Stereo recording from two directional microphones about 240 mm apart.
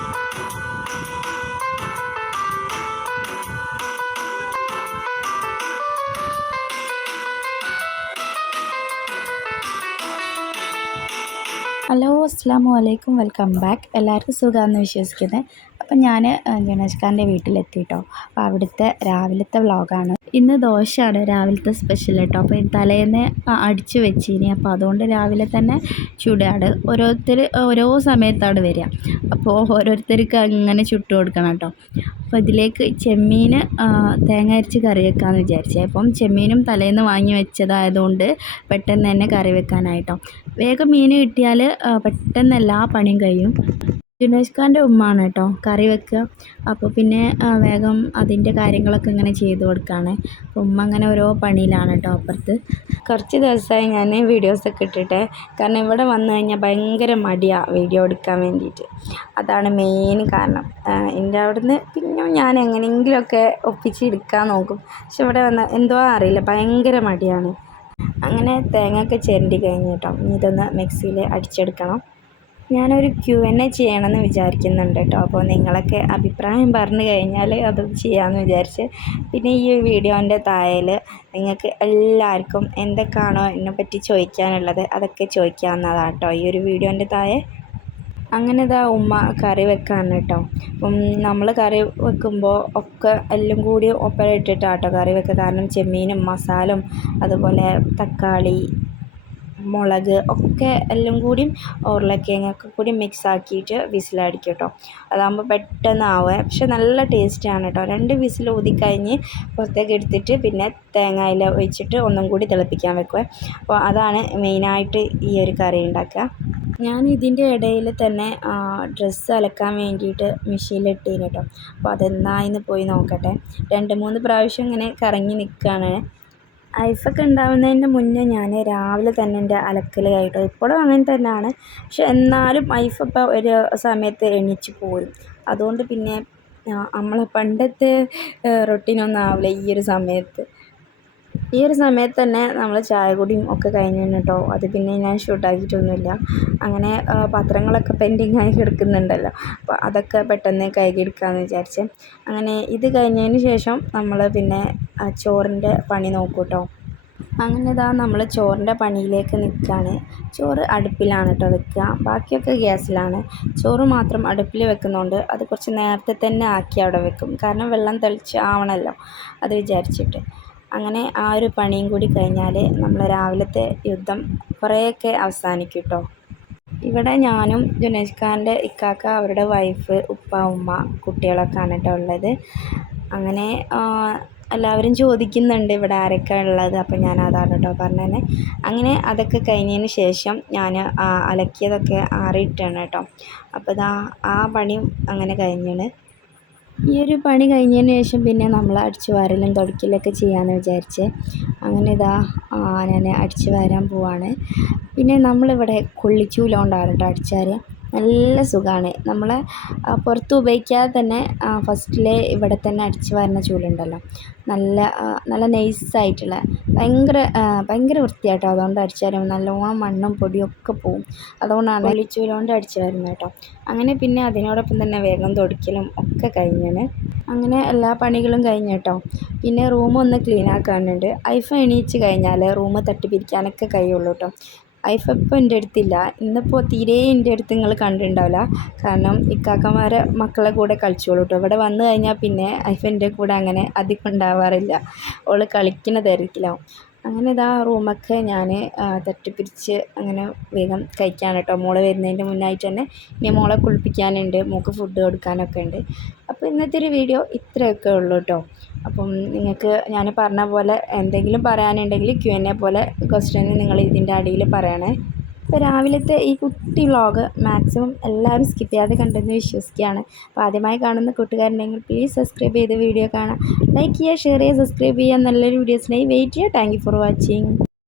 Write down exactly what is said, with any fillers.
Hello അസ്സലാമു അലൈക്കും, welcome back. എല്ലാവർക്കും സുഖമാണെന്ന് വിശ്വസിക്കുന്നത്. അപ്പം ഞാൻ ജനസ്കാറിൻ്റെ വീട്ടിലെത്തിയിട്ടോ. അപ്പോൾ അവിടുത്തെ രാവിലത്തെ വ്ളോഗാണ്. ഇന്ന് ദോശയാണ് രാവിലത്തെ സ്പെഷ്യൽ കേട്ടോ. അപ്പോൾ തലേന്ന് അടിച്ചു വെച്ചിനി, അപ്പോൾ അതുകൊണ്ട് രാവിലെ തന്നെ ചുടാണ്. ഓരോരുത്തർ ഓരോ സമയത്താണ് വരിക, അപ്പോൾ ഓരോരുത്തർക്ക് അങ്ങനെ ചുട്ട് കൊടുക്കണം കേട്ടോ. അപ്പോൾ ഇതിലേക്ക് ചെമ്മീൻ തേങ്ങ അരച്ച് കറി വെക്കാമെന്ന് വിചാരിച്ചത്. അപ്പം ചെമ്മീനും തലേന്ന് വാങ്ങി വെച്ചതായതുകൊണ്ട് പെട്ടെന്ന് തന്നെ കറി വെക്കാനായിട്ടോ. വേഗം മീൻ കിട്ടിയാൽ പെട്ടെന്ന് എല്ലാ പണിയും കഴിയും. ജുനൈസ്ഖാൻ്റെ ഉമ്മാണ് കേട്ടോ കറി വെക്കുക. അപ്പോൾ പിന്നെ വേഗം അതിൻ്റെ കാര്യങ്ങളൊക്കെ ഇങ്ങനെ ചെയ്ത് കൊടുക്കുകയാണ്. അപ്പോൾ ഉമ്മ അങ്ങനെ ഓരോ പണിയിലാണ് കേട്ടോ. അപ്പുറത്ത് കുറച്ച് ദിവസമായി ഞാൻ വീഡിയോസൊക്കെ ഇട്ടിട്ടെ, കാരണം ഇവിടെ വന്നു കഴിഞ്ഞാൽ ഭയങ്കര മടിയാണ് വീഡിയോ എടുക്കാൻ വേണ്ടിയിട്ട്. അതാണ് മെയിൻ കാരണം. എൻ്റെ അവിടുന്ന് പിന്നെ ഞാൻ എങ്ങനെയെങ്കിലുമൊക്കെ ഒപ്പിച്ചെടുക്കാൻ നോക്കും, പക്ഷെ ഇവിടെ വന്ന് എന്തോ അറിയില്ല, ഭയങ്കര മടിയാണ്. അങ്ങനെ തേങ്ങയൊക്കെ ചിരണ്ടി കഴിഞ്ഞ് കേട്ടോ. ഇനി ഇതൊന്ന് മിക്സിയിൽ അടിച്ചെടുക്കണം. ഞാനൊരു ക്യു എൻ എ ചെയ്യണമെന്ന് വിചാരിക്കുന്നുണ്ട് കേട്ടോ. അപ്പോൾ നിങ്ങളൊക്കെ അഭിപ്രായം പറഞ്ഞു കഴിഞ്ഞാൽ അത് ചെയ്യാമെന്ന് വിചാരിച്ച്. പിന്നെ ഈ വീഡിയോൻ്റെ താഴെയിൽ നിങ്ങൾക്ക് എല്ലാവർക്കും എന്തൊക്കെയാണോ എന്നെപ്പറ്റി ചോദിക്കാനുള്ളത് അതൊക്കെ ചോദിക്കാവുന്നതാണ് കേട്ടോ ഈ ഒരു വീഡിയോൻ്റെ താഴെ. അങ്ങനെ ഇതാ ഉമ്മ കറി വെക്കാണ് കേട്ടോ. അപ്പം നമ്മൾ കറി വെക്കുമ്പോൾ ഒക്കെ എല്ലാം കൂടി ഒപ്പം ഇട്ടിട്ടാട്ടോ കറി വെക്കുക. കാരണം ചെമ്മീനും മസാലയും അതുപോലെ തക്കാളി മുളക് ഒക്കെ എല്ലാം കൂടിയും ഉരുളക്കിഴങ്ങൊക്കെ കൂടി മിക്സ് ആക്കിയിട്ട് വിസിലടിക്കും കേട്ടോ. അതാകുമ്പോൾ പെട്ടെന്നാവുക, പക്ഷെ നല്ല ടേസ്റ്റാണ് കേട്ടോ. രണ്ട് വിസിൽ ഊതിക്കഴിഞ്ഞ് പുറത്തേക്ക് എടുത്തിട്ട് പിന്നെ തേങ്ങയിൽ ഒഴിച്ചിട്ട് ഒന്നും കൂടി തിളപ്പിക്കാൻ വെക്കുക. അപ്പോൾ അതാണ് മെയിനായിട്ട് ഈ ഒരു കറി ഉണ്ടാക്കുക. ഞാൻ ഇതിൻ്റെ ഇടയിൽ തന്നെ ഡ്രസ്സ് അലക്കാൻ വേണ്ടിയിട്ട് മെഷീനിലിട്ടീന് കേട്ടോ. അപ്പോൾ അതെന്തായെന്ന് പോയി നോക്കട്ടെ. രണ്ട് മൂന്ന് പ്രാവശ്യം ഇങ്ങനെ കറങ്ങി നിൽക്കുകയാണ്. ഐഫൊക്കെ ഉണ്ടാവുന്നതിൻ്റെ മുന്നേ ഞാൻ രാവിലെ തന്നെ എൻ്റെ അലക്കൽ കഴിട്ടോ. ഇപ്പോഴും അങ്ങനെ തന്നെയാണ്, പക്ഷെ എന്നാലും ഐഫ് ഇപ്പോൾ ഒരു സമയത്ത് എണീച്ച് പോരും. അതുകൊണ്ട് പിന്നെ നമ്മളെ പണ്ടത്തെ റൊട്ടീനൊന്നും ആവില്ല ഈ ഒരു സമയത്ത്. ഈ ഒരു സമയത്ത് തന്നെ നമ്മൾ ചായ കുടിയും ഒക്കെ കഴിഞ്ഞു കേട്ടോ. അത് പിന്നെ ഞാൻ ഷൂട്ടാക്കിയിട്ടൊന്നുമില്ല. അങ്ങനെ പാത്രങ്ങളൊക്കെ പെൻഡിങ് ആയി കിടക്കുന്നുണ്ടല്ലോ, അപ്പോൾ അതൊക്കെ പെട്ടെന്ന് കഴുകിയെടുക്കാമെന്ന് വിചാരിച്ച്. അങ്ങനെ ഇത് കഴിഞ്ഞതിന് ശേഷം നമ്മൾ പിന്നെ ചോറിൻ്റെ പണി നോക്കും കേട്ടോ. അങ്ങനെ ഇതാ നമ്മൾ ചോറിൻ്റെ പണിയിലേക്ക് നിൽക്കുകയാണ്. ചോറ് അടുപ്പിലാണ് കേട്ടോ വെക്കുക, ബാക്കിയൊക്കെ ഗ്യാസിലാണ്. ചോറ് മാത്രം അടുപ്പിൽ വെക്കുന്നതുകൊണ്ട് അത് കുറച്ച് നേരത്തെ തന്നെ ആക്കി അവിടെ വെക്കും, കാരണം വെള്ളം തെളിച്ച് ആവണമല്ലോ അത് വിചാരിച്ചിട്ട്. അങ്ങനെ ആ ഒരു പണിയും കൂടി കഴിഞ്ഞാൽ നമ്മൾ രാവിലത്തെ യുദ്ധം കുറേയൊക്കെ അവസാനിക്കും കേട്ടോ. ഇവിടെ ഞാനും ജുനൈസ്ഖാൻ്റെ ഇക്കാക്ക, അവരുടെ വൈഫ്, ഉപ്പ, ഉമ്മ, കുട്ടികളൊക്കെയാണ് കേട്ടോ ഉള്ളത്. അങ്ങനെ എല്ലാവരും ചോദിക്കുന്നുണ്ട് ഇവിടെ ആരൊക്കെ ഉള്ളത്, അപ്പോൾ ഞാൻ അതാണ് കേട്ടോ പറഞ്ഞത്. അങ്ങനെ അതൊക്കെ കഴിഞ്ഞതിന് ശേഷം ഞാൻ അലക്കിയതൊക്കെ ആറിയിട്ടാണ് കേട്ടോ. അപ്പോൾ ഇതാ ആ പണിയും അങ്ങനെ കഴിഞ്ഞാണ്. ഈ ഒരു പണി കഴിഞ്ഞതിന് ശേഷം പിന്നെ നമ്മൾ അടിച്ചു വാരലും തുടക്കലൊക്കെ ചെയ്യാമെന്ന് വിചാരിച്ച്. അങ്ങനെ ഇതാ ഞാൻ അടിച്ചു വാരാൻ പോവാണ്. പിന്നെ നമ്മളിവിടെ കൊള്ളിച്ചൂല കൊണ്ടാണ് കേട്ടോ അടിച്ചു വാരുക. നല്ല സുഖമാണ്. നമ്മളെ പുറത്ത് ഉപയോഗിക്കാതെ തന്നെ ഫസ്റ്റിലെ ഇവിടെ തന്നെ അടിച്ചു വാരുന്ന ചൂലുണ്ടല്ലോ, നല്ല നല്ല നൈസായിട്ടുള്ള ഭയങ്കര ഭയങ്കര വൃത്തിയായിട്ടോ. അതുകൊണ്ട് അടിച്ചു വാരുമ്പോൾ നല്ലോണം മണ്ണും പൊടിയും ഒക്കെ പോവും. അതുകൊണ്ടാണ് കൊള്ളിച്ചൂലുകൊണ്ട് അടിച്ചു വാരുന്നത് കേട്ടോ. അങ്ങനെ പിന്നെ അതിനോടൊപ്പം തന്നെ വേഗം തുടക്കലും ഒക്കെ കഴിഞ്ഞാണ്. അങ്ങനെ എല്ലാ പണികളും കഴിഞ്ഞു കേട്ടോ. പിന്നെ റൂം ഒന്ന് ക്ലീൻ ആക്കാനുണ്ട്. ഐഫ് എണീച്ച് കഴിഞ്ഞാൽ റൂം തട്ടിപ്പിരിക്കാനൊക്കെ കഴിയുള്ളൂ കേട്ടോ. ഐഫ് ഇപ്പോൾ എൻ്റെ അടുത്തില്ല. ഇന്നിപ്പോൾ തീരെ എൻ്റെ അടുത്ത് നിങ്ങൾ കണ്ടിട്ടുണ്ടാവില്ല, കാരണം ഇക്കാക്കന്മാരെ മക്കളെ കൂടെ കളിച്ചോളൂ കേട്ടോ. ഇവിടെ വന്നു കഴിഞ്ഞാൽ പിന്നെ ഐഫ് എൻ്റെ കൂടെ അങ്ങനെ അധികം ഉണ്ടാവാറില്ല, അവൾ കളിക്കുന്ന തിരക്കിലാവും. അങ്ങനെ ഇതാ റൂമൊക്കെ ഞാൻ തട്ടിപ്പിരിച്ച് അങ്ങനെ വേഗം കഴിക്കാൻ കേട്ടോ. മോളെ വരുന്നതിൻ്റെ മുന്നായിട്ട് തന്നെ ഇനി മോളെ കുളിപ്പിക്കാനുണ്ട്, മോൾക്ക് ഫുഡ് കൊടുക്കാനൊക്കെ ഉണ്ട്. അപ്പോൾ ഇന്നത്തെ ഒരു വീഡിയോ ഇത്രയൊക്കെ ഉള്ളൂ കേട്ടോ. അപ്പം നിങ്ങൾക്ക് ഞാൻ പറഞ്ഞ പോലെ എന്തെങ്കിലും പറയാനുണ്ടെങ്കിൽ ക്യു എൻ എ പോലെ ക്വസ്റ്റ്യൻ നിങ്ങൾ ഇതിൻ്റെ അടിയിൽ പറയണേ. അപ്പോൾ രാവിലത്തെ ഈ കുട്ടി വ്ളോഗ് മാക്സിമം എല്ലാവരും സ്കിപ്പ് ചെയ്യാതെ കണ്ടെന്ന് വിശ്വസിക്കുകയാണ്. അപ്പോൾ ആദ്യമായി കാണുന്ന കൂട്ടുകാരുണ്ടെങ്കിൽ പ്ലീസ് സബ്സ്ക്രൈബ് ചെയ്ത് വീഡിയോ കാണാം, ലൈക്ക് ചെയ്യുക, ഷെയർ ചെയ്യുക, സബ്സ്ക്രൈബ് ചെയ്യുക. നല്ലൊരു വീഡിയോസിനായി വെയിറ്റ് ചെയ്യുക. Thank you for watching.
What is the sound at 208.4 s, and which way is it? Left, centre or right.
A woman's voice, left.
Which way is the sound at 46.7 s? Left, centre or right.
Left.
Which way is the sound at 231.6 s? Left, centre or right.
Left.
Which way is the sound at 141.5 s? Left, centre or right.
Left.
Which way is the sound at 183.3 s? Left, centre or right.
Left.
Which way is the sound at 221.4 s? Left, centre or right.
Left.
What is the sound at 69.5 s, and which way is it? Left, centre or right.
A woman's voice, left.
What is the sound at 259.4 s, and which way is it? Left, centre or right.
A woman's voice, centre.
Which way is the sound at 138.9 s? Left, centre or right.
Centre.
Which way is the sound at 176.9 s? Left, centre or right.
Left.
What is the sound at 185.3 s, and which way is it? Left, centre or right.
Speech, left.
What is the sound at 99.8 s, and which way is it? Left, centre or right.
A woman's voice, centre.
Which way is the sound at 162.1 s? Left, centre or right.
Centre.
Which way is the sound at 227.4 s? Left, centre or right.
Left.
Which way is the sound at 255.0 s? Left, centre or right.
Left.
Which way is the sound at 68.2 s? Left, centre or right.
Left.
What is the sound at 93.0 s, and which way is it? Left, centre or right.
A woman's voice, centre.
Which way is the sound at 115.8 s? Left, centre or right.
Centre.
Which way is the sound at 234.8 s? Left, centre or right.
Left.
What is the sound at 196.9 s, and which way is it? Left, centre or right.
Speech, left.